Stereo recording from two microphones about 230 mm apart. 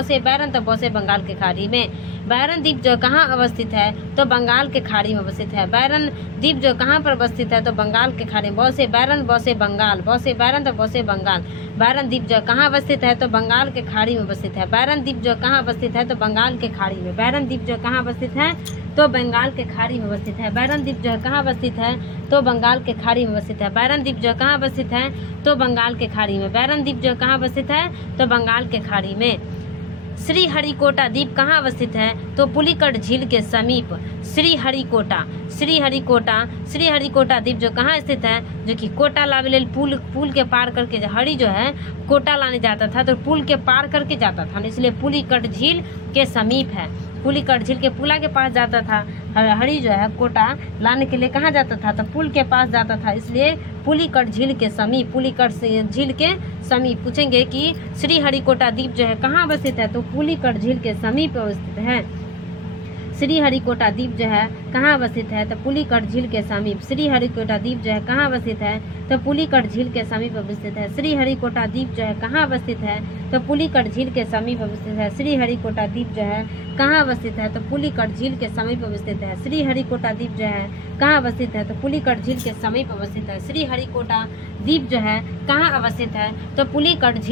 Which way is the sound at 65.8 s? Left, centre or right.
Left.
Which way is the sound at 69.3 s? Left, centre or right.
Centre.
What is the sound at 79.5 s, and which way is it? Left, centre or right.
A woman's voice, centre.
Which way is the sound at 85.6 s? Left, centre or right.
Left.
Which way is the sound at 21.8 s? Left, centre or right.
Left.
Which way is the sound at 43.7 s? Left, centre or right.
Left.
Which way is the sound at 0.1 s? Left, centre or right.
Left.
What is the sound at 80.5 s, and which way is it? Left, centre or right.
Speech, left.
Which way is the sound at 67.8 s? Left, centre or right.
Left.